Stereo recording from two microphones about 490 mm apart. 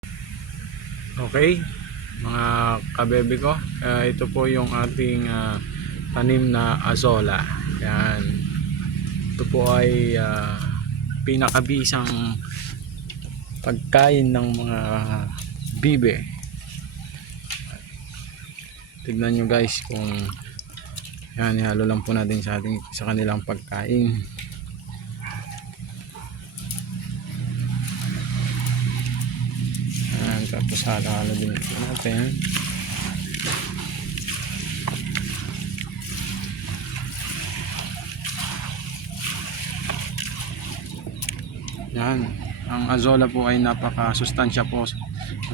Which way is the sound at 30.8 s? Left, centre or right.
Left.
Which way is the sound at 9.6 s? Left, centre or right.
Left.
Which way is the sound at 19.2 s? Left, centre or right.
Left.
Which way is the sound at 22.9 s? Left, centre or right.
Left.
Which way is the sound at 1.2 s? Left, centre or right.
Left.